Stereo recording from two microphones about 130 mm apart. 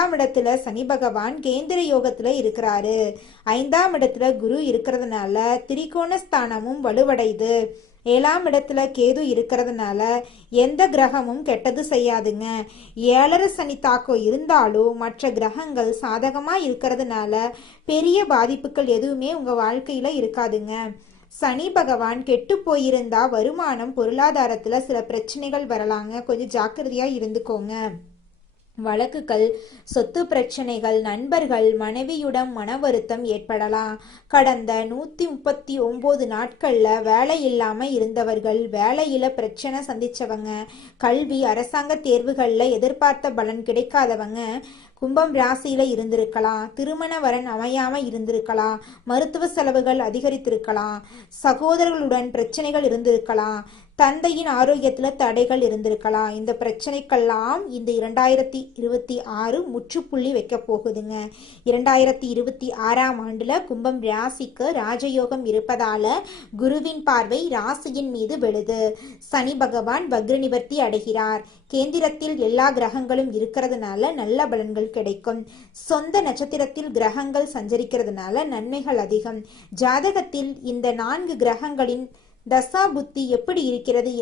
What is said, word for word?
ஐந்தாம் இடத்துல சனி பகவான் கேந்திர யோகத்துல இருக்கிறாரு. ஐந்தாம் இடத்துல குரு இருக்கிறதுனால திரிகோண ஸ்தானமும் வலுவடைது. ஏழாம் இடத்துல கேது இருக்கிறதுனால எந்த கிரகமும் கெட்டது செய்யாதுங்க. ஏழரை சனி தாக்கம் இருந்தாலும் மற்ற கிரகங்கள் சாதகமா இருக்கிறதுனால பெரிய பாதிப்புகள் எதுவுமே உங்க வாழ்க்கையில இருக்காதுங்க. சனி பகவான் கெட்டு போயிருந்தா வருமானம் பொருளாதாரத்துல சில பிரச்சனைகள் வரலாங்க, கொஞ்சம் ஜாக்கிரதையா இருந்துக்கோங்க. வழக்குகள், சொத்து பிரச்சனைகள், நண்பர்கள், மனைவியுடன் மன வருத்தம் ஏற்படலாம். கடந்த நூத்தி முப்பத்தி ஒன்பது நாட்கள்ல வேலை இல்லாம இருந்தவர்கள், வேலையில பிரச்சனை சந்திச்சவங்க, கல்வி அரசாங்க தேர்வுகள்ல எதிர்பார்த்த பலன் கிடைக்காதவங்க கும்பம் ராசியில இருந்திருக்கலாம். திருமண வரன் அமையாம இருந்திருக்கலாம். மருத்துவ செலவுகள் அதிகரித்திருக்கலாம். சகோதரர்களுடன் பிரச்சனைகள் இருந்திருக்கலாம். தந்தையின் ஆரோக்கியத்துல தடைகள் இருந்திருக்கலாம். இந்த பிரச்சனைக்கெல்லாம் இந்த இரண்டாயிரத்தி இருபத்தி ஆறு முற்றுப்புள்ளி வைக்க போகுதுங்க. இரண்டாயிரத்தி இருபத்தி ஆறாம் ஆண்டுல கும்பம் ராசிக்கு ராஜயோகம் இருப்பதால குருவின் பார்வை ராசியின் மீது விழுது. சனி பகவான் வக்ர நிவர்த்தி அடைகிறார். கேந்திரத்தில் எல்லா கிரகங்களும் இருக்கிறதுனால நல்ல பலன்கள் கிடைக்கும். சொந்த நட்சத்திரத்தில் கிரகங்கள் சஞ்சரிக்கிறதுனால நன்மைகள் அதிகம். ஜாதகத்தில் இந்த நான்கு கிரகங்களின் தசா புத்தி எப்படி இருக்கிறது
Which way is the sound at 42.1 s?
35° left (ahead or behind).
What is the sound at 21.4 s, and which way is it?
A woman's voice, 35° left (ahead or behind).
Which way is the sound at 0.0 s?
40° left (ahead or behind).